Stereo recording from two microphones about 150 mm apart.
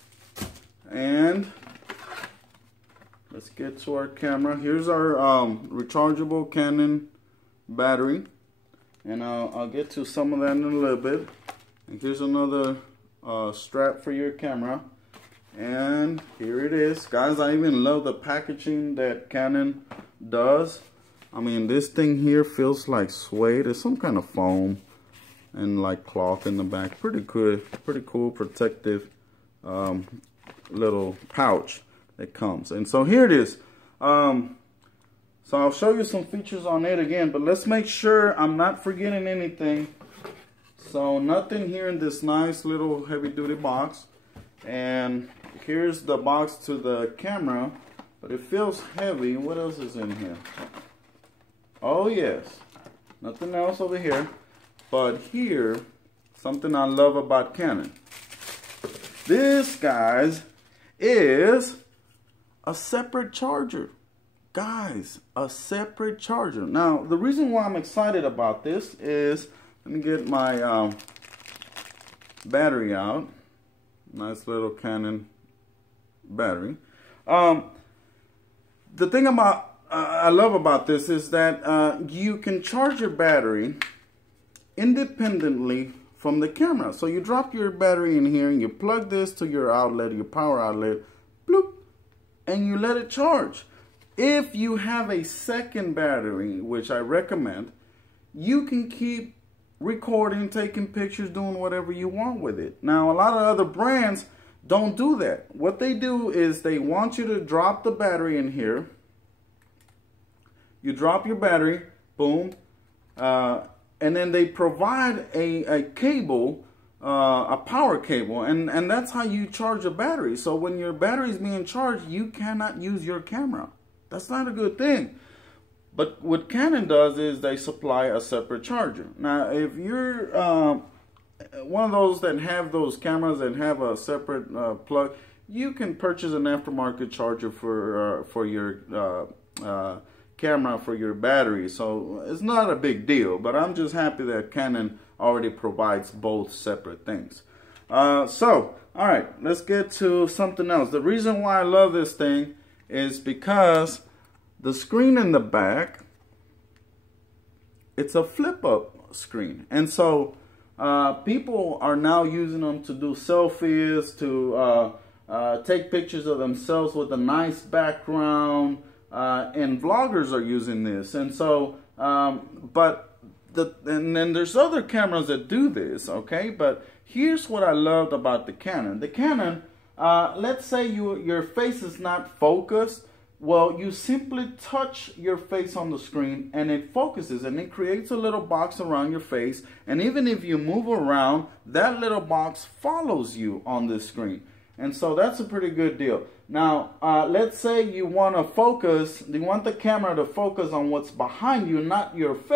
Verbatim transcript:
And let's get to our camera. Here's our um, rechargeable Canon battery. And I'll, I'll get to some of that in a little bit. And here's another uh, strap for your camera. And here it is. Guys, I even love the packaging that Canon does. I mean, this thing here feels like suede. It's some kind of foam and like cloth in the back. Pretty cool, pretty cool, protective um, little pouch that comes. And so here it is. Um, so I'll show you some features on it again, but let's make sure I'm not forgetting anything. So nothing here in this nice little heavy duty box. And here's the box to the camera, but it feels heavy. What else is in here? Oh yes, nothing else over here. But here, something I love about Canon. This, guys, is a separate charger. Guys, a separate charger. Now, the reason why I'm excited about this is, let me get my um, battery out. Nice little Canon battery. Um, the thing about uh, I love about this is that uh, you can charge your battery independently from the camera. So you drop your battery in here and you plug this to your outlet, your power outlet, bloop, and you let it charge. If you have a second battery, which I recommend, you can keep recording, taking pictures, doing whatever you want with it. Now, a lot of other brands don't do that. What they do is they want you to drop the battery in here. You drop your battery, boom, uh, and then they provide a, a cable, uh, a power cable, and, and that's how you charge a battery. So when your battery is being charged, you cannot use your camera. That's not a good thing. But what Canon does is they supply a separate charger. Now, if you're uh, one of those that have those cameras that have a separate uh, plug, you can purchase an aftermarket charger for uh, for your uh, uh, camera, for your battery. So it's not a big deal. But I'm just happy that Canon already provides both separate things. Uh, so, all right, let's get to something else. The reason why I love this thing is because the screen in the back, it's a flip-up screen. And so uh, people are now using them to do selfies, to uh, uh, take pictures of themselves with a nice background, uh, and vloggers are using this. And so, um, but, the, and then there's other cameras that do this, okay? But here's what I loved about the Canon. The Canon, uh, let's say you, your face is not focused. Well, you simply touch your face on the screen and it focuses and it creates a little box around your face. And even if you move around, that little box follows you on this screen. And so that's a pretty good deal. Now, uh, let's say you want to focus, you want the camera to focus on what's behind you, not your face.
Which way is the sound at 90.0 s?
25° left (ahead or behind).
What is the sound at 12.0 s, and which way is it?
Speech, 25° left (ahead or behind).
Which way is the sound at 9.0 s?
5° left (ahead or behind).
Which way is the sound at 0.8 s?
20° left (ahead or behind).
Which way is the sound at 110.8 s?
15° left (ahead or behind).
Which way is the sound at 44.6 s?
5° left (ahead or behind).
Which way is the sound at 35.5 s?
15° left (ahead or behind).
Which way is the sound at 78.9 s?
15° left (ahead or behind).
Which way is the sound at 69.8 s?
20° left (ahead or behind).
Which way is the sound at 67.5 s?
10° left (ahead or behind).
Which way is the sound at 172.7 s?
20° left (ahead or behind).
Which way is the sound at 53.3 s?
5° left (ahead or behind).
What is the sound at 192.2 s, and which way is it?
Speech, centre (ahead or behind).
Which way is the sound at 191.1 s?
15° left (ahead or behind).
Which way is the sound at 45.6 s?
15° left (ahead or behind).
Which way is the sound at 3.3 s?
15° left (ahead or behind).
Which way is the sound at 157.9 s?
15° left (ahead or behind).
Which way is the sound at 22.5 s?
25° left (ahead or behind).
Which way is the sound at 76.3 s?
15° left (ahead or behind).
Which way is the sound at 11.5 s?
Centre (ahead or behind).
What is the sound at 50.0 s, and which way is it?
Speech, 10° right (ahead or behind).